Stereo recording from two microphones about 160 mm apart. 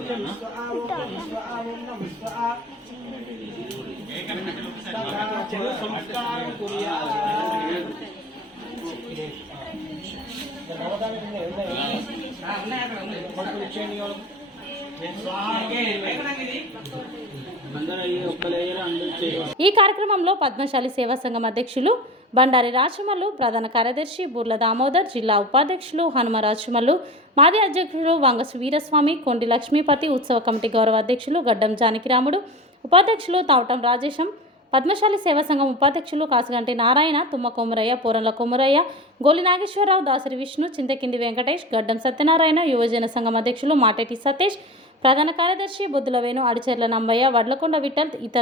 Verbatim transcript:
ఈ కార్యక్రమంలో పద్మశాలి సేవా సంఘం అధ్యక్షులు బండారి రాచమల్లు, ప్రధాన కార్యదర్శి బుర్ల దామోదర్, జిల్లా ఉపాధ్యక్షులు హనుమ రాచమల్లు, మాజీ అధ్యక్షులు వంగసు వీరస్వామి, కొండి లక్ష్మీపతి, ఉత్సవ కమిటీ గౌరవ అధ్యక్షులు గడ్డం జానకిరాముడు, ఉపాధ్యక్షులు తావటం రాజేశం, పద్మశాలి సేవా సంఘం ఉపాధ్యక్షులు కాసుగంటి నారాయణ, తుమ్మ కొమురయ్య, పూరంల కొమురయ్య, గోలి నాగేశ్వరరావు, దాసరి విష్ణు, చింతకింది వెంకటేష్, గడ్డం సత్యనారాయణ, యువజన సంఘం అధ్యక్షులు మాటేటి సతీష్, ప్రధాన కార్యదర్శి బొద్దుల వేణు, అడిచెర్ల నంబయ్య, వడ్లకొండ విఠల్, ఇతర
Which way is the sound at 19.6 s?
35° right (ahead or behind).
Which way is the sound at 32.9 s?
35° right (ahead or behind).